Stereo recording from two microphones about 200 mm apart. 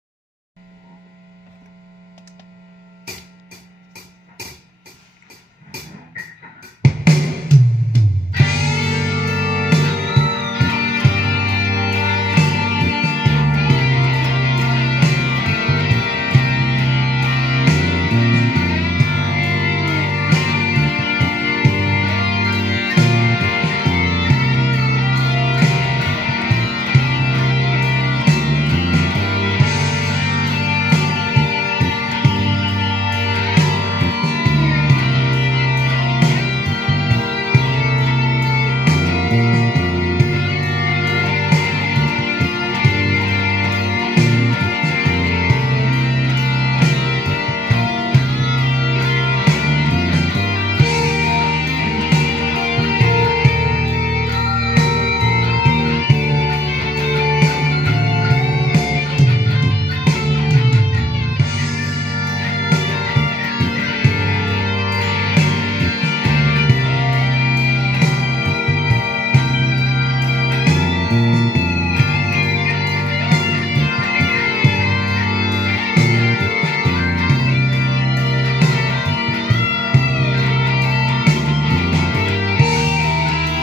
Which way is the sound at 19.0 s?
60° right (ahead or behind).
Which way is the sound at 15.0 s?
50° right (ahead or behind).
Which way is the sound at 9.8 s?
50° right (ahead or behind).